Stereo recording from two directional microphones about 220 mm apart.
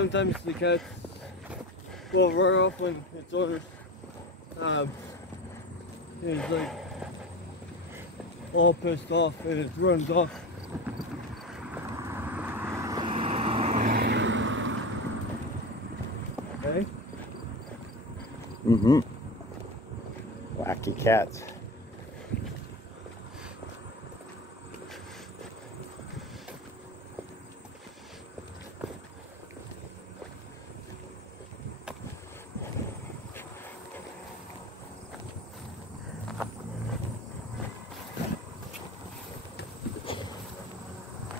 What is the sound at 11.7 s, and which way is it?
Vehicle, 10° right (ahead or behind).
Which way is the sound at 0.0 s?
55° left (ahead or behind).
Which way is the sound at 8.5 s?
55° left (ahead or behind).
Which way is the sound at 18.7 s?
15° left (ahead or behind).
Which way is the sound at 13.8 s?
50° right (ahead or behind).